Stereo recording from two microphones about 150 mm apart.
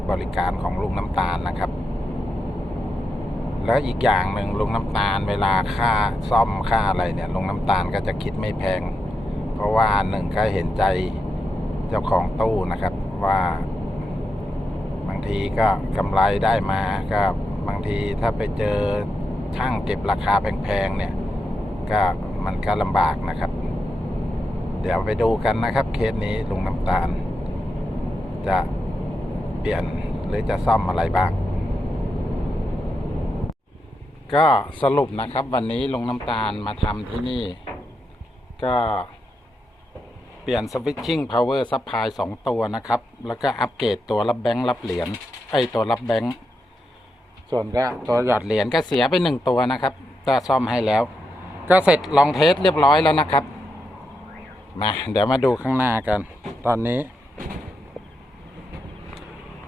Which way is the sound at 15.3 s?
5° right (ahead or behind).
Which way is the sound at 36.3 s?
35° left (ahead or behind).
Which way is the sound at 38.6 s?
35° left (ahead or behind).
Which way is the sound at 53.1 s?
35° left (ahead or behind).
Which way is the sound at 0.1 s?
Centre (ahead or behind).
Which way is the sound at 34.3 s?
5° left (ahead or behind).